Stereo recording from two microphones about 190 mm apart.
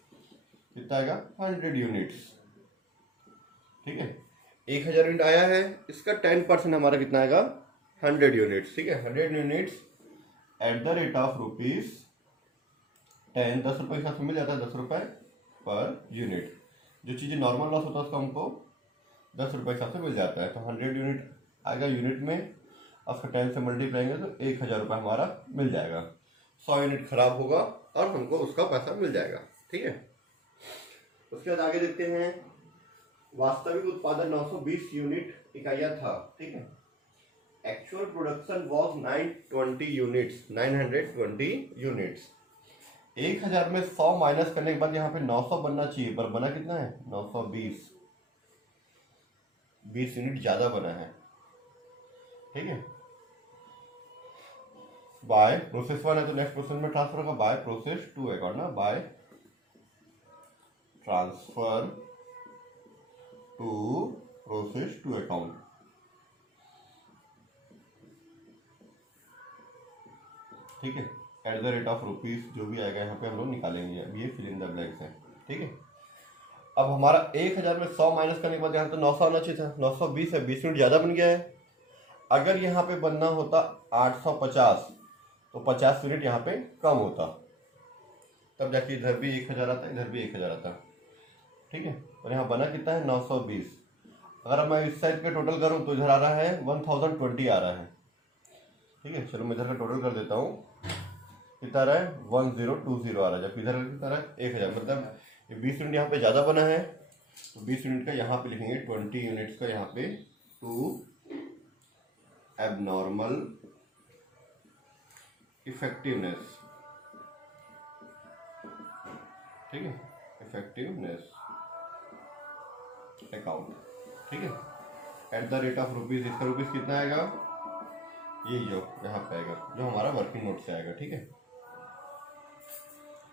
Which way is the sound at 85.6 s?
35° right (ahead or behind).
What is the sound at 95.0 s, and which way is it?
A man's voice, 35° right (ahead or behind).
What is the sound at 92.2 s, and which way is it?
A man's voice, 30° right (ahead or behind).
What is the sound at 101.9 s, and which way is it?
Speech, 25° right (ahead or behind).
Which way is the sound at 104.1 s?
45° right (ahead or behind).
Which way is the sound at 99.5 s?
20° right (ahead or behind).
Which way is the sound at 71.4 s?
20° right (ahead or behind).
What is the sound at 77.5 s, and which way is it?
Speech, 40° right (ahead or behind).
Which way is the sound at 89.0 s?
50° right (ahead or behind).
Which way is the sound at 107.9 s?
45° right (ahead or behind).